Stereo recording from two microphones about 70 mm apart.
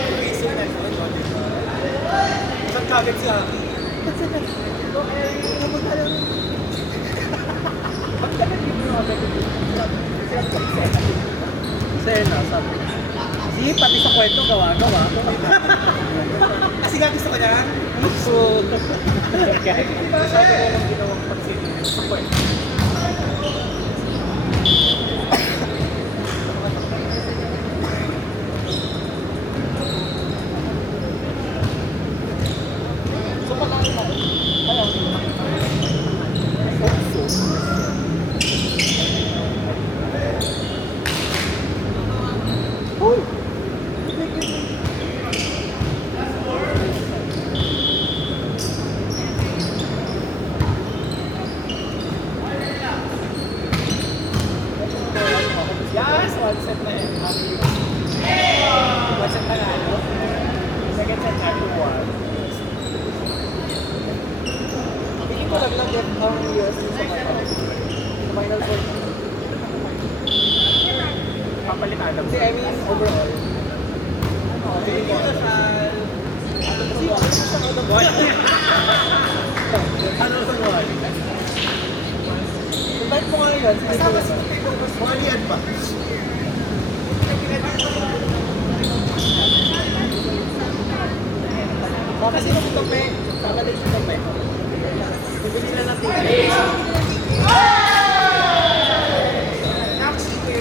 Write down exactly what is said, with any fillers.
Saan kagat siya? Pumunta lang. Sena, sabi. Si, pati sa kwento, gawa-gawa. Kasi nga gusto ko niya. Gusto. Kaya sabi ko lang ginawang pagsili sa kwento. So, palain na. Kaya ako naman. Uy! Yes! One set na eh. One set na nga, no? Second set na one. Hindi ko lang lang get ang U S sa final four. Papalitan lang. I mean, overall. Hindi ko sa... Kasi yung sa mga boy. Ano sa boy? Invite mo nga yun. Kasama si Tito. Mga liyan pa. Baka sino si Tope? Saka din si Tope. Bibili na natin.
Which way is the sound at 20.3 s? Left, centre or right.
Left.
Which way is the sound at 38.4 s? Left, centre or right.
Centre.